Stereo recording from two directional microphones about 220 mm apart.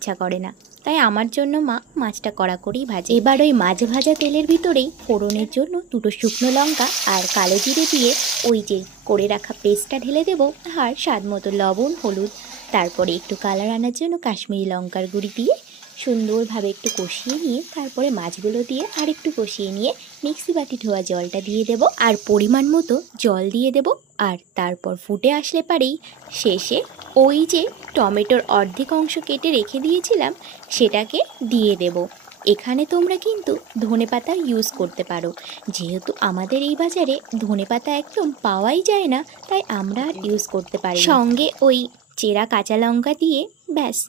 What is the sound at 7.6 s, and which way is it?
Speech, centre (ahead or behind).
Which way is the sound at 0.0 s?
40° right (ahead or behind).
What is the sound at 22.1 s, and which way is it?
Speech, 40° right (ahead or behind).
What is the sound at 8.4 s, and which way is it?
Speech, 35° right (ahead or behind).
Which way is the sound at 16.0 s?
25° right (ahead or behind).